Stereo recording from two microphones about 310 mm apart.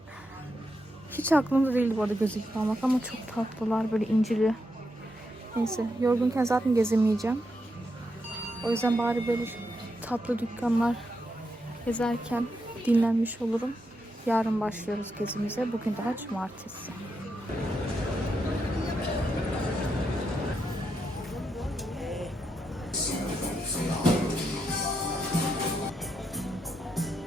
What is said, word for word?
Hiç aklımda değildi bu arada gözlük almak ama çok tatlılar, böyle incili. Neyse, yorgunken zaten gezemeyeceğim. O yüzden bari böyle tatlı dükkanlar gezerken dinlenmiş olurum. Yarın başlıyoruz gezimize. Bugün daha cumartesi.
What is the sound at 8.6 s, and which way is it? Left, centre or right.
A woman's voice, centre.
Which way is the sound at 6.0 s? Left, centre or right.
Centre.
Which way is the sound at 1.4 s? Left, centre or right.
Centre.